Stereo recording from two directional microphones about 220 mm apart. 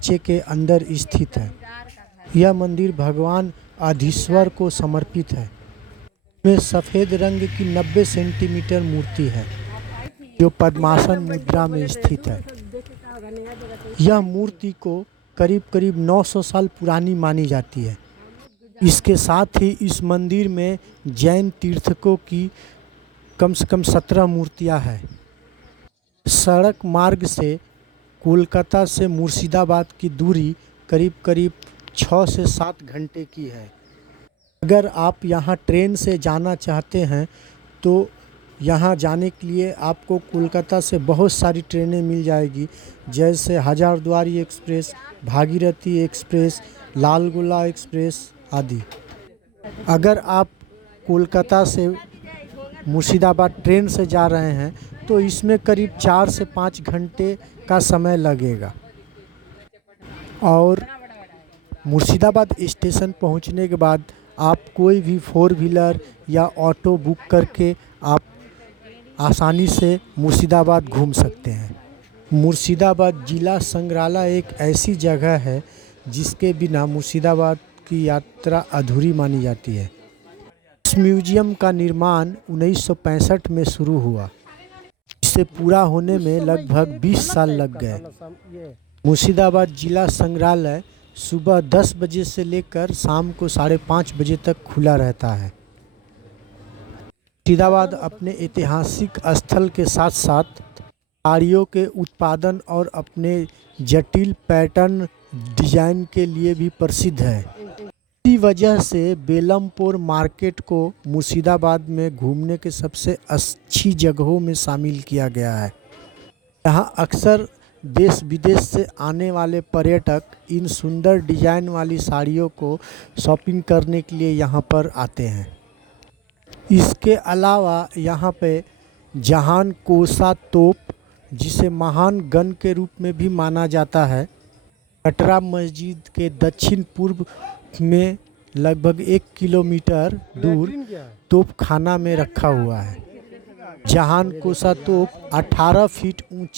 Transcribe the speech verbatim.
बगीचे के अंदर स्थित है। यह मंदिर भगवान आदिश्वर को समर्पित है। में सफ़ेद रंग की नब्बे सेंटीमीटर मूर्ति है जो पद्मासन मुद्रा में स्थित है। यह मूर्ति को करीब करीब नौ सौ साल पुरानी मानी जाती है। इसके साथ ही इस मंदिर में जैन तीर्थकों की कम से कम सत्रह मूर्तियां हैं। सड़क मार्ग से कोलकाता से मुर्शिदाबाद की दूरी करीब करीब छः से सात घंटे की है। अगर आप यहाँ ट्रेन से जाना चाहते हैं तो यहाँ जाने के लिए आपको कोलकाता से बहुत सारी ट्रेनें मिल जाएगी, जैसे Hazarduari express, Bhagirathi express, Lalgola express आदि। अगर आप कोलकाता से मुर्शिदाबाद ट्रेन से जा रहे हैं तो इसमें करीब चार से पाँच घंटे का समय लगेगा और मुर्शिदाबाद स्टेशन पहुंचने के बाद आप कोई भी फोर व्हीलर या ऑटो बुक करके आप आसानी से मुर्शिदाबाद घूम सकते हैं। मुर्शिदाबाद जिला संग्रहालय एक ऐसी जगह है जिसके बिना मुर्शिदाबाद की यात्रा अधूरी मानी जाती है। इस म्यूजियम का निर्माण उन्नीस सौ पैंसठ में शुरू हुआ। इसे पूरा होने में लगभग बीस साल लग गए। मुर्शिदाबाद जिला संग्रहालय सुबह दस बजे से लेकर शाम को साढ़े पाँच बजे तक खुला रहता है। मुर्शिदाबाद अपने ऐतिहासिक स्थल के साथ साथ साड़ियों के उत्पादन और अपने जटिल पैटर्न डिजाइन के लिए भी प्रसिद्ध है। इसी वजह से बेलमपुर मार्केट को मुर्शिदाबाद में घूमने के सबसे अच्छी जगहों में शामिल किया गया है। यहाँ अक्सर देश विदेश से आने वाले पर्यटक इन सुंदर डिजाइन वाली साड़ियों को शॉपिंग करने के लिए यहाँ पर आते हैं। इसके अलावा यहाँ पे जहान कोसा तोप, जिसे महान गन के रूप में भी माना जाता है, कटरा मस्जिद के दक्षिण पूर्व में लगभग एक किलोमीटर दूर तोप खाना में रखा हुआ है। जहान कोसा तोप अठारह फीट ऊंचा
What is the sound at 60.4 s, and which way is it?
Speech, 50° right (ahead or behind).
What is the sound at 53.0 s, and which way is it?
Speech, 50° right (ahead or behind).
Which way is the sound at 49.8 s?
50° right (ahead or behind).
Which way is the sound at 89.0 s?
50° right (ahead or behind).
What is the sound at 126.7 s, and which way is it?
Speech, 50° right (ahead or behind).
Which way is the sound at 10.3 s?
50° right (ahead or behind).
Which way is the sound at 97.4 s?
50° right (ahead or behind).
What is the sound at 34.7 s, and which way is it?
Speech, 45° right (ahead or behind).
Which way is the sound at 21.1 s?
50° right (ahead or behind).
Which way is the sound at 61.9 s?
50° right (ahead or behind).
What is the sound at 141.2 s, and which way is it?
Speech, 50° right (ahead or behind).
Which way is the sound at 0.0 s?
45° right (ahead or behind).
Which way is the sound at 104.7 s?
50° right (ahead or behind).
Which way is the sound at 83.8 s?
45° right (ahead or behind).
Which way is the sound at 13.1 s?
45° right (ahead or behind).